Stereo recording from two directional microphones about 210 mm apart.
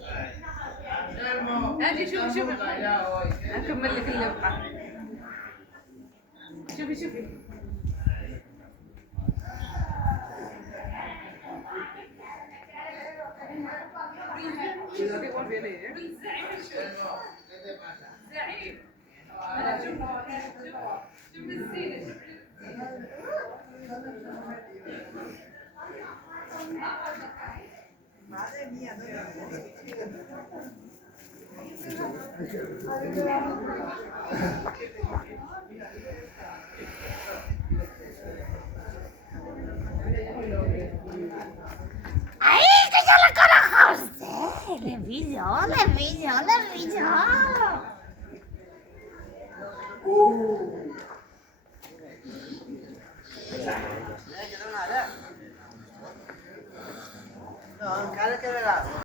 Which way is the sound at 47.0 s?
50° right (ahead or behind).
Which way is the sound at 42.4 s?
25° right (ahead or behind).